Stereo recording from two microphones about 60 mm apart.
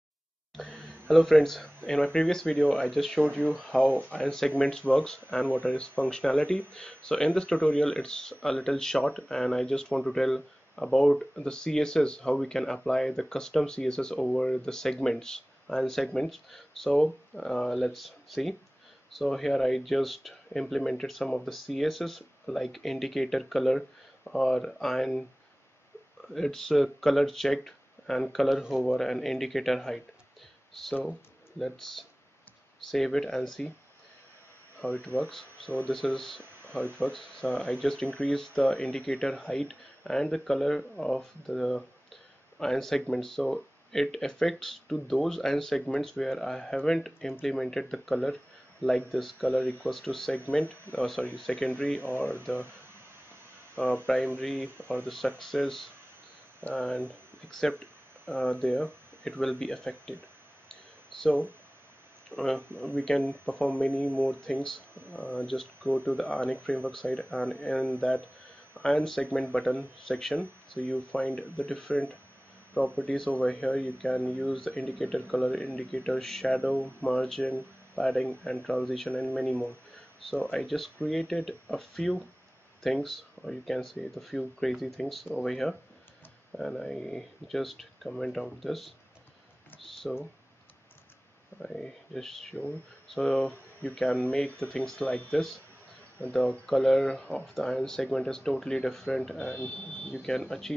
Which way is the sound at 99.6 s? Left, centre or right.
Left.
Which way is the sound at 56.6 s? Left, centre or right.
Right.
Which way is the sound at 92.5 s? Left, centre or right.
Left.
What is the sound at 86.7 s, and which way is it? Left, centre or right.
Speech, centre.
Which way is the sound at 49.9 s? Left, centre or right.
Centre.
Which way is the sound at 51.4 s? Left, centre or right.
Centre.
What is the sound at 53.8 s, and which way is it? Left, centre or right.
Speech, left.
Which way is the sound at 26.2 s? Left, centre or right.
Centre.